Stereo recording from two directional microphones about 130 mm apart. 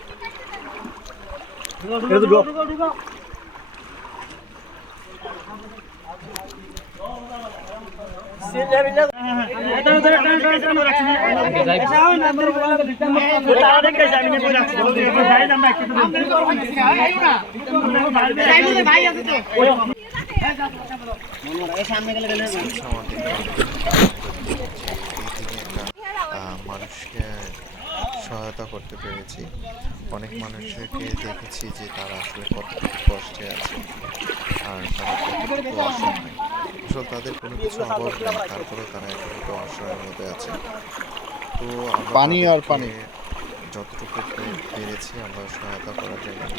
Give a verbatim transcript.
মানুষকে সহায়তা করতে পেরেছি। অনেক মানুষকে দেখেছি যে তারা আসলে কতটুকু কষ্টে আছে আর তারা কতটুকু অসহায়। আসলে তাদের কোনো কিছু অভাব নেই, তারপরে তারা একটু অসহায়ের মধ্যে আছে। তো পানি আর পানি যতটুকু পেরেছি আমরা সহায়তা করার জন্য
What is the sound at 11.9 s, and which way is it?
A man's voice, 65° right (ahead or behind).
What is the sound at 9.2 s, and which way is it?
A man's voice, 75° right (ahead or behind).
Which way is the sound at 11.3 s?
50° right (ahead or behind).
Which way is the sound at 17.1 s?
65° right (ahead or behind).